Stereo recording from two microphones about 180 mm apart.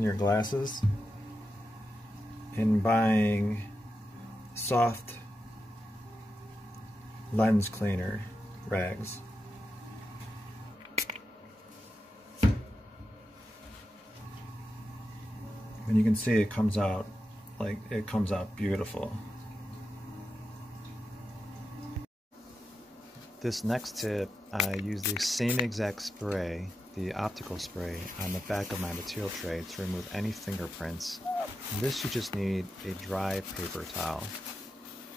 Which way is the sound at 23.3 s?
Centre (ahead or behind).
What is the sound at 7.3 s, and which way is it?
Speech, 10° left (ahead or behind).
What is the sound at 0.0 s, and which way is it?
Speech, 20° left (ahead or behind).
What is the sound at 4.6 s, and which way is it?
Speech, 15° left (ahead or behind).